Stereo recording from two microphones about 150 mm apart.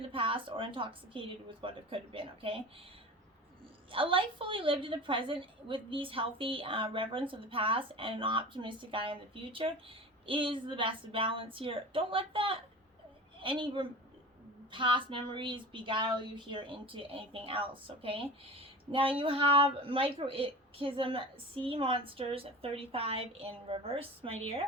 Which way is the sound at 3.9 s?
35° right (ahead or behind).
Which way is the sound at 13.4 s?
35° right (ahead or behind).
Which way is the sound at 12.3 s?
35° right (ahead or behind).